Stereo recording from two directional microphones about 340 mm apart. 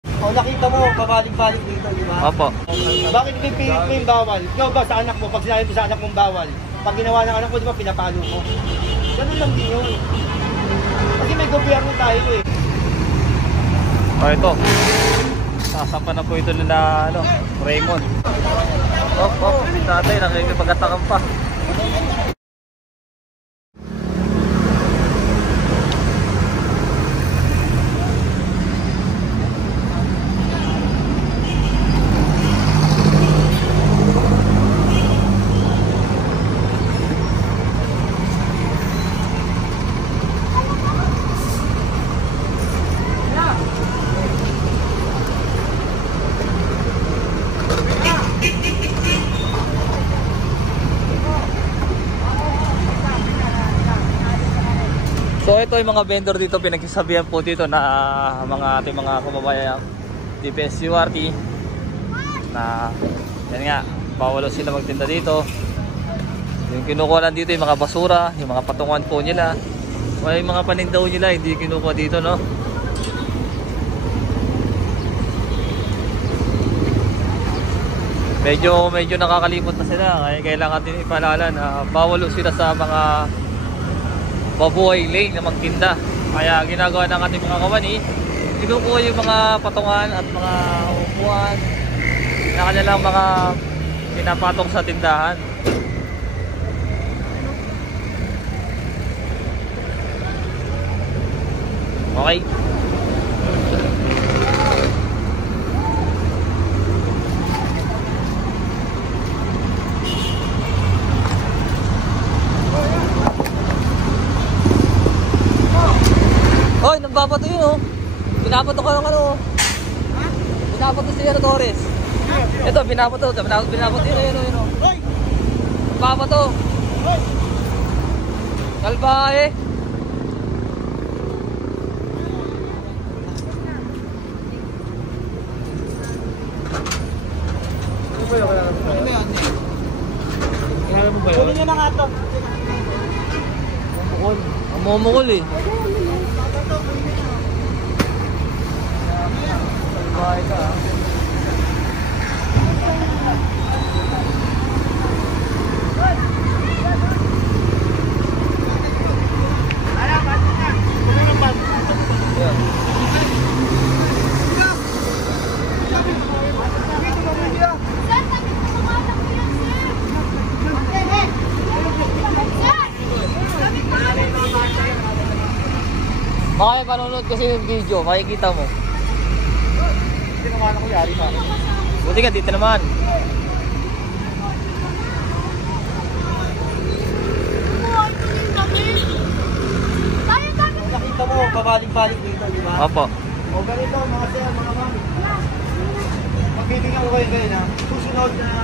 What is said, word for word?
O, nakita mo, pabalik-balik dito, di ba? Opo. Bakit pipilit mo yung bawal? Ikaw ba sa anak mo, pag sinabi mo sa anak mong bawal, pag ginawa ng anak mo, di ba pinapalo mo? Ganun lang din yun. Kasi may gobyerno tayo eh. O, ito. Sasampan na po ito nila, ano, Raymond. Op, op, tatay, nakikipagatakan pa. So ito yung mga vendor dito, pinagsasabihan po dito na mga ating mga kababayan D P S U R T na yan nga, bawal sila magtinda dito. Yung kinukuha lang dito yung mga basura, yung mga patungan po nila, o yung mga panindaw nila hindi kinukuha dito, no? Medyo medyo nakakalimot na sila, kaya kailangan din ipaalala na bawal sila sa mga babuhay lane na magtinda. Kaya ginagawa ng ating mga kawani, kinukuha yung mga patungan at mga upuan na kanilang mga pinapatong sa tindahan. Okay. Hoy, nagbabato yun oh. Binabato ka ng ano oh. Ha? Binabato si Ano Torres. Ito, binabato. Binabato, binabato yun yun yun oh. Hoy! Nagbabato. Hoy! Kalbahe. Ano ba yun? Ano ba yan? Kinala mo ba yun? Kunin nyo na nga ito. Mamukol. Mamukol eh. Bahay ka ah. Baka panonood kasi yung video, makikita mo. Hindi naman ako yari sa akin. Buti ka, dito naman. Nakita mo, babalik-balik dito, di ba? Opo. O ganito, mga sir, mga mami. Magbibigyan ko kayo kayo na susunod na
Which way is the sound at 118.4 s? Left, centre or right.
Centre.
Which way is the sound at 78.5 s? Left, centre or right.
Centre.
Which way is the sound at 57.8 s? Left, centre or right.
Centre.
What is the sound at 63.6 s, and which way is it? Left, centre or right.
Speech, centre.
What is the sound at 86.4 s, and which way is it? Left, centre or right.
Speech, centre.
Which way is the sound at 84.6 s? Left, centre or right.
Centre.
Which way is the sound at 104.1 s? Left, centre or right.
Left.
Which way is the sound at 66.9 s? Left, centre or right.
Centre.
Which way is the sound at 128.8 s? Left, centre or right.
Centre.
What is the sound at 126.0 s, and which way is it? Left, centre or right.
Speech, centre.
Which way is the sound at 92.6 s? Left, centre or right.
Centre.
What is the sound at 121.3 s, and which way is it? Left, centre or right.
Speech, centre.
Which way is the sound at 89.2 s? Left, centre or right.
Centre.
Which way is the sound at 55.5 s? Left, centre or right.
Left.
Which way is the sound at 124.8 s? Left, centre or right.
Left.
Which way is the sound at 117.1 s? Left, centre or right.
Centre.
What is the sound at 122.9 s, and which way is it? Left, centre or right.
Speech, centre.